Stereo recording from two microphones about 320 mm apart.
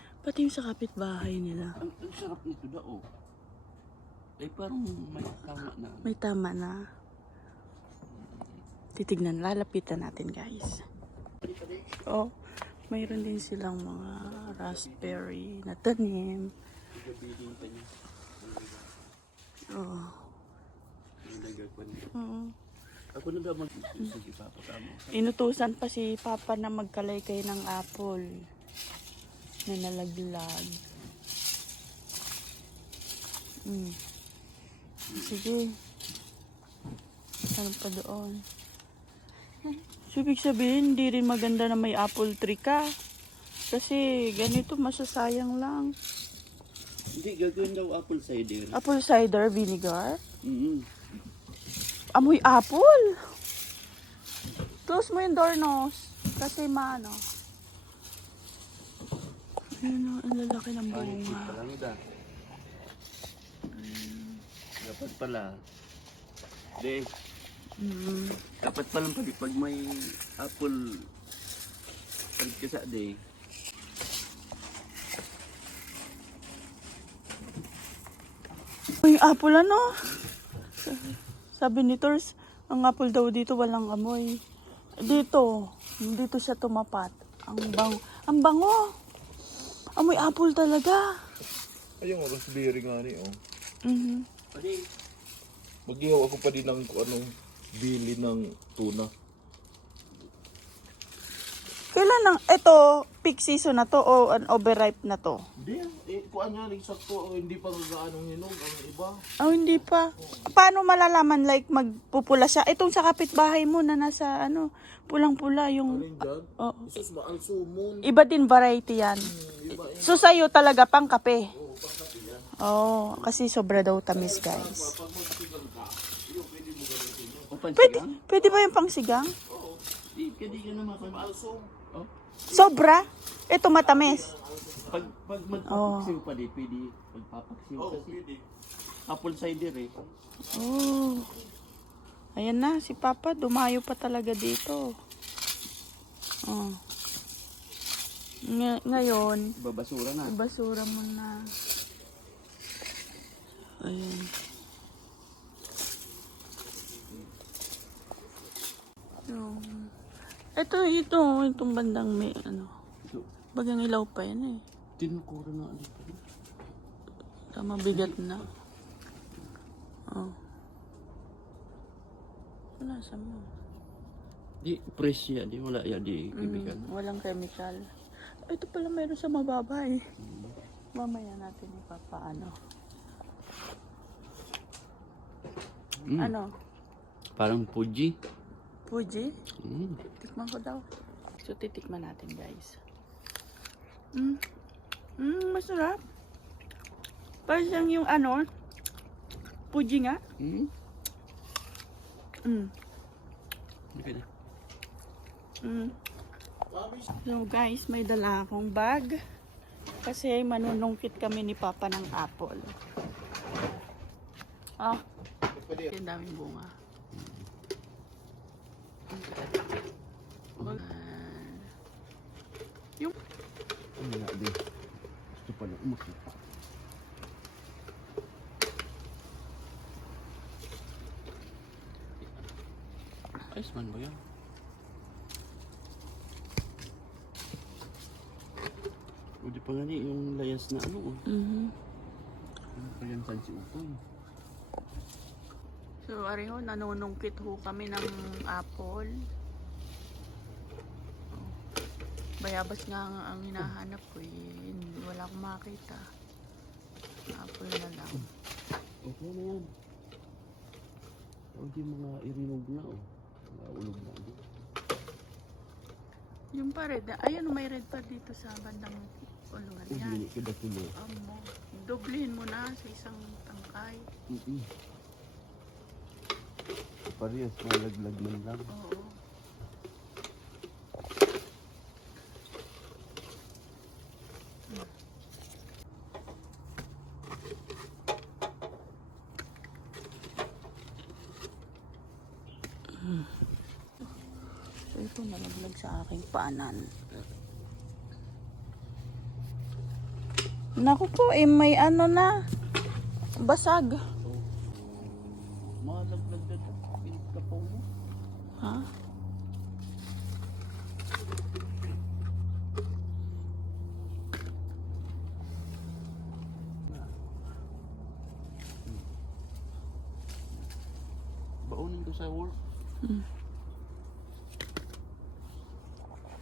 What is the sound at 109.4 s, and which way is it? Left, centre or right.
Speech, centre.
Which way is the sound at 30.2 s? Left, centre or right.
Centre.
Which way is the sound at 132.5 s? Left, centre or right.
Centre.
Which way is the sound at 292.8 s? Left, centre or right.
Centre.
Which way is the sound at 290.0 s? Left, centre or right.
Centre.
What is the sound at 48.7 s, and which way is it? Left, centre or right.
Speech, centre.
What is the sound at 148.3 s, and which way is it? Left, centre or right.
Speech, centre.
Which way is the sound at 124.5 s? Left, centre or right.
Centre.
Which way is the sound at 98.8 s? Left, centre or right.
Centre.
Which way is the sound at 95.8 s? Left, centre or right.
Right.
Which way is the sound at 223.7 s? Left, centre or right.
Centre.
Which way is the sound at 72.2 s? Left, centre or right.
Centre.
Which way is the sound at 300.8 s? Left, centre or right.
Centre.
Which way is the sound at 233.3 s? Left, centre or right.
Centre.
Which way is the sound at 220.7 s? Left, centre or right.
Centre.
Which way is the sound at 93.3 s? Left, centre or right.
Right.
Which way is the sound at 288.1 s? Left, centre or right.
Centre.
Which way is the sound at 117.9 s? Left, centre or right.
Centre.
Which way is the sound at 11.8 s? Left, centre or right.
Centre.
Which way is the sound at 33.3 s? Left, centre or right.
Centre.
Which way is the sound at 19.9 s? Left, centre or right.
Centre.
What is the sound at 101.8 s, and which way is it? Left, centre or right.
Speech, centre.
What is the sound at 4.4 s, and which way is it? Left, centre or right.
Speech, centre.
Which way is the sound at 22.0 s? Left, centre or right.
Centre.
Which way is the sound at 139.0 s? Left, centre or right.
Centre.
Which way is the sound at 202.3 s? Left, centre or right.
Centre.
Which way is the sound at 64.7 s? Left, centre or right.
Centre.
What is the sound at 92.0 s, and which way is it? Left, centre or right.
Speech, right.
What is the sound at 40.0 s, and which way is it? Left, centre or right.
Speech, centre.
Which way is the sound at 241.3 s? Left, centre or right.
Right.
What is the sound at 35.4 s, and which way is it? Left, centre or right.
Speech, centre.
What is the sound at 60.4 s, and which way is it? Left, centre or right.
Speech, centre.